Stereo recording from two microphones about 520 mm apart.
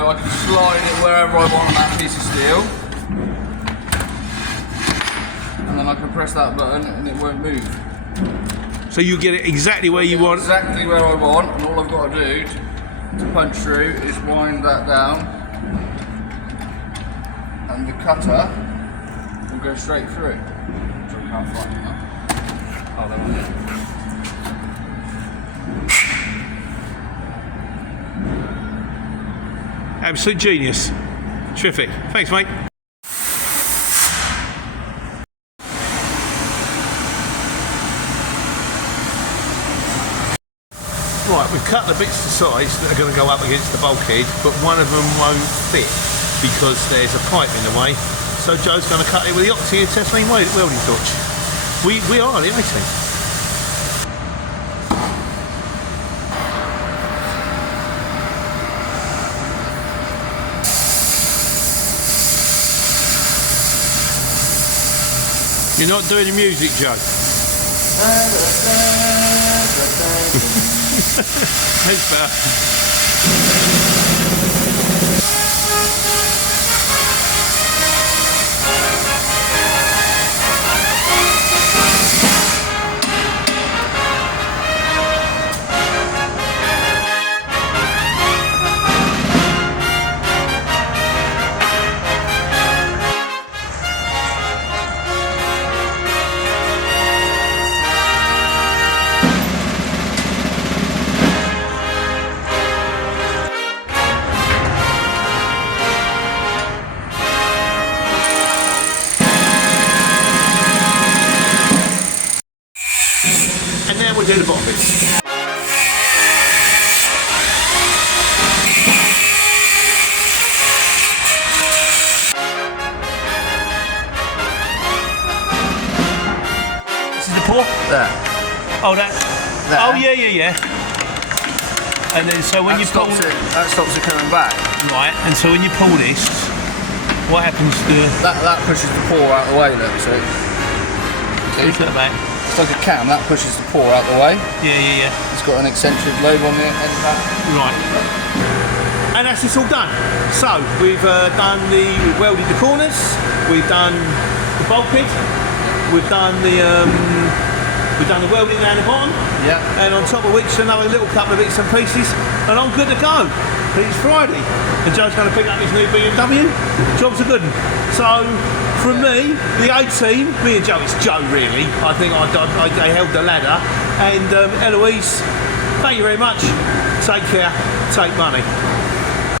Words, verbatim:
I can slide it wherever I want on that piece of steel. And then I can press that button and it won't move. So you get it exactly where you want? Exactly where I want, and all I've got to do to, to punch through is wind that down, and the cutter will go straight through. So I can't find it now. Oh, there we go. Absolute genius. Terrific. Thanks, mate. Right, we've cut the bits to size that are going to go up against the bulkhead, but one of them won't fit because there's a pipe in the way. So Joe's going to cut it with the Oxy and Tesseline welding torch. We, we are the A-team. You're not doing the music, Joe. Thanks, pal. And now we'll do the bottom bits. This is the pour? There. Oh, that? There. Oh, yeah, yeah, yeah. And then, so when that you pull... It, that stops it coming back. Right, and so when you pull this, what happens to... That, that pushes the pour out of the way, look, so... Look at that. It's like a cam, that pushes the pour out the way. Yeah, yeah, yeah. It's got an eccentric lobe on the end of that. Right. And that's just all done. So, we've uh, done the, we've welded the corners, we've done the bulkhead, we've done the, um, we've done the welding down the bottom. Yeah. And on top of which, another little couple of bits and pieces, and I'm good to go. It's Friday, and Joe's going to pick up his new B M W. Job's a good one. So, from me, the A-team, me and Joe, it's Joe really. I think I, I, I held the ladder. And um, Eloise, thank you very much. Take care, take money.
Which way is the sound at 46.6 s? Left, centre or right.
Right.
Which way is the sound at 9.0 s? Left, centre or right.
Right.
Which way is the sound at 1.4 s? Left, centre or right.
Right.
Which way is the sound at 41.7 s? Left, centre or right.
Right.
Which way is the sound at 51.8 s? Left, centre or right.
Right.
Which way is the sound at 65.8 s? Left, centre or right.
Right.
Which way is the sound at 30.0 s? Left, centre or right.
Right.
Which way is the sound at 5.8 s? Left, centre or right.
Right.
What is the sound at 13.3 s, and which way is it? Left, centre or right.
A man's voice, right.